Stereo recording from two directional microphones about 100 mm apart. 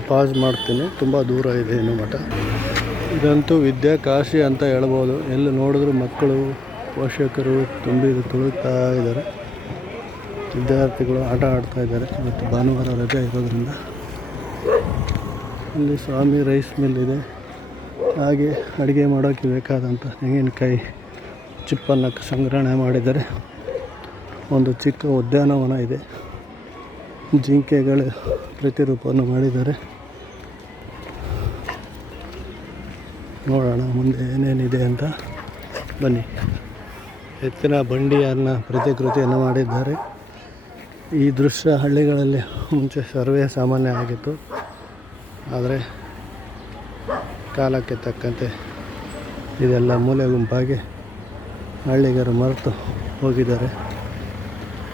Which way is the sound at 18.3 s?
40° right (ahead or behind).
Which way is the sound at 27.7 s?
30° right (ahead or behind).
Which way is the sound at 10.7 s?
10° right (ahead or behind).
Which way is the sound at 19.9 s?
20° right (ahead or behind).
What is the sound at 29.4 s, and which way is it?
Speech, 45° right (ahead or behind).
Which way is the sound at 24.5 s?
25° right (ahead or behind).